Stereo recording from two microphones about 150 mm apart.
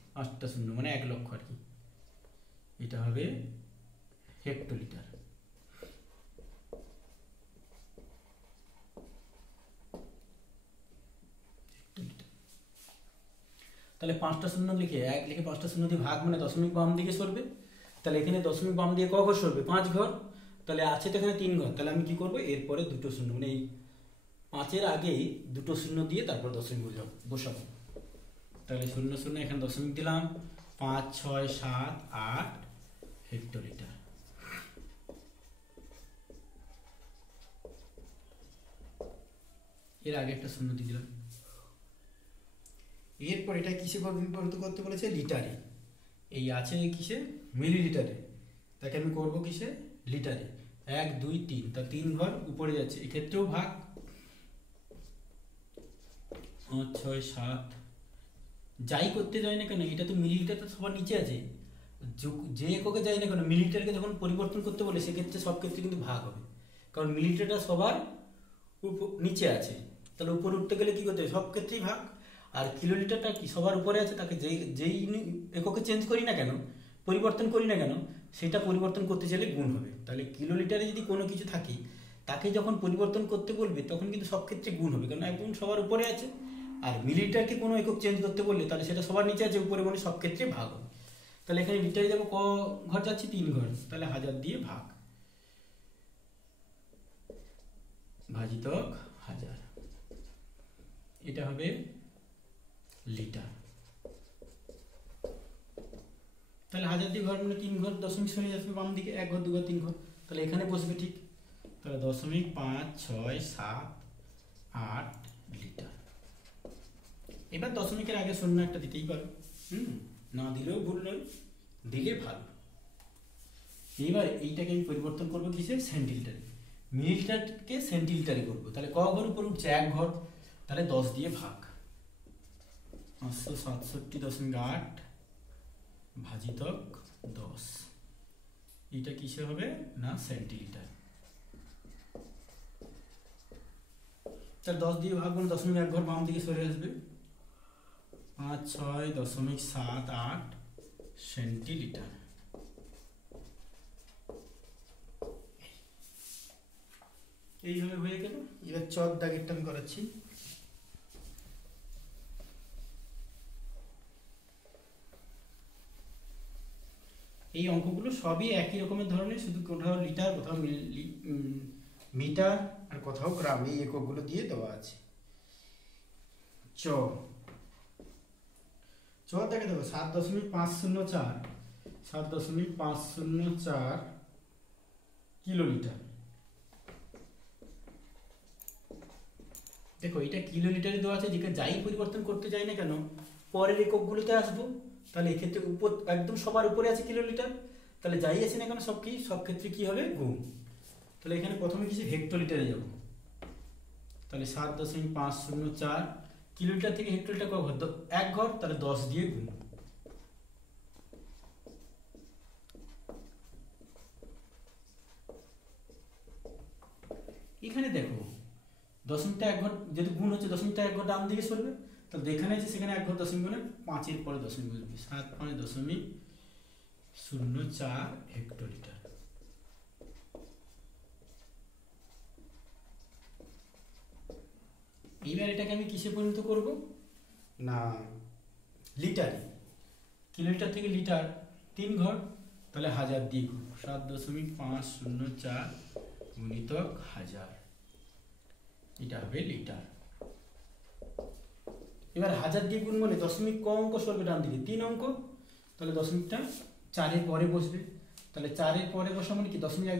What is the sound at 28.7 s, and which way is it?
A man's voice, 5° left (ahead or behind).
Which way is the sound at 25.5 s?
30° left (ahead or behind).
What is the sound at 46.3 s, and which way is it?
A man's voice, 5° right (ahead or behind).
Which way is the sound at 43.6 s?
Centre (ahead or behind).